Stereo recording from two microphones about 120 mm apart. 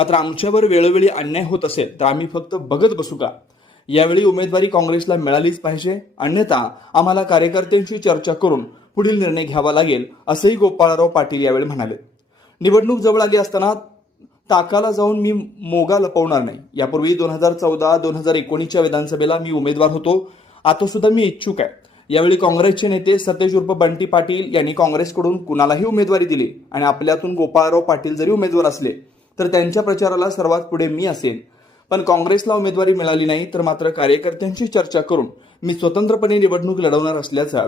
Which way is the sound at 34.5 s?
35° left (ahead or behind).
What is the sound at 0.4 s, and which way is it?
Speech, 55° left (ahead or behind).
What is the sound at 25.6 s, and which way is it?
A man's voice, 30° left (ahead or behind).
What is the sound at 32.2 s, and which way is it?
A man's voice, 40° left (ahead or behind).